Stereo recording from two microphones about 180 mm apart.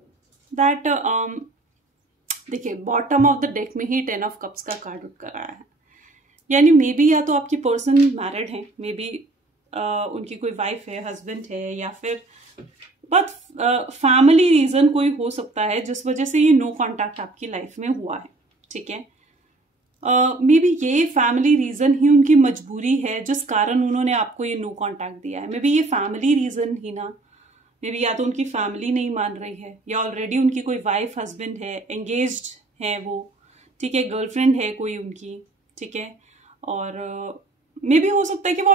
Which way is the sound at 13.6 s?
40° right (ahead or behind).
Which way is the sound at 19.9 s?
40° right (ahead or behind).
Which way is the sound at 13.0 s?
35° right (ahead or behind).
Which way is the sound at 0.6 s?
45° right (ahead or behind).